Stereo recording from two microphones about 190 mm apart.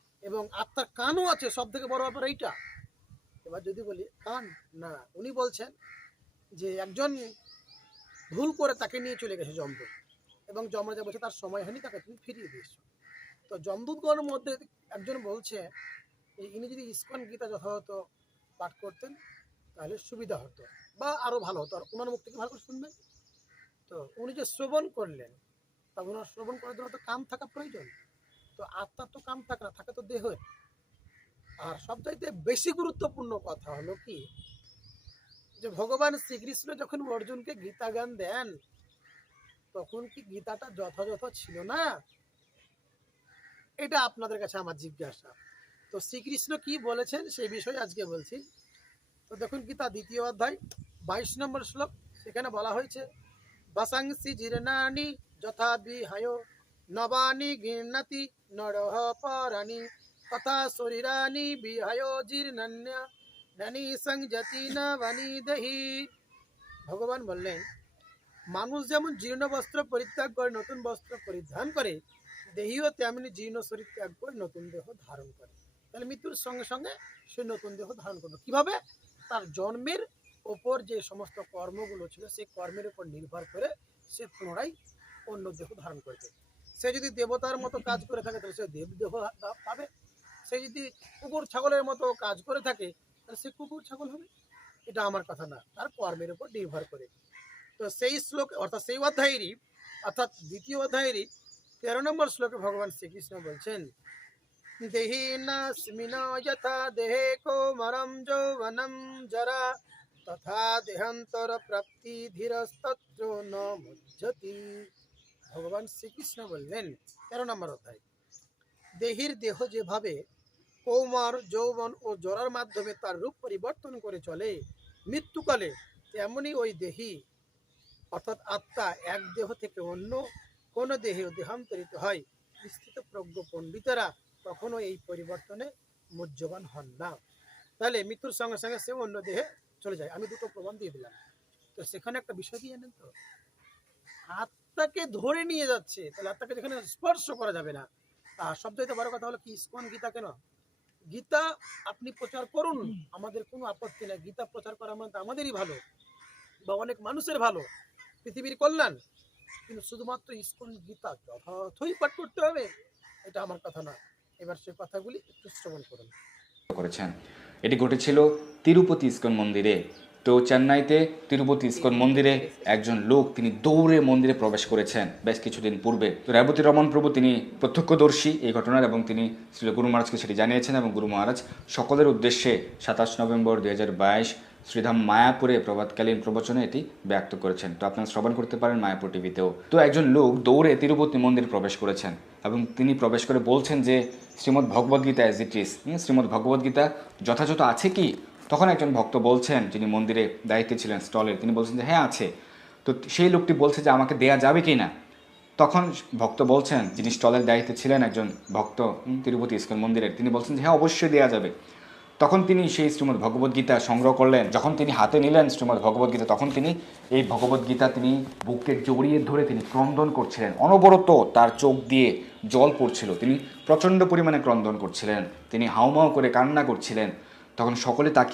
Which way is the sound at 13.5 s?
5° right (ahead or behind).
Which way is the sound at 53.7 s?
5° right (ahead or behind).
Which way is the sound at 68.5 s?
5° right (ahead or behind).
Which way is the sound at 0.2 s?
5° right (ahead or behind).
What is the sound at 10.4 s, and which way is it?
A man's voice, 5° right (ahead or behind).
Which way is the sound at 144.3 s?
5° right (ahead or behind).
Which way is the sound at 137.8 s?
5° right (ahead or behind).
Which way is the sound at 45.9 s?
5° right (ahead or behind).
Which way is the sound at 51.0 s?
5° right (ahead or behind).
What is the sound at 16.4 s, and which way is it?
A man's voice, 5° right (ahead or behind).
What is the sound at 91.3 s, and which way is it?
Speech, 5° right (ahead or behind).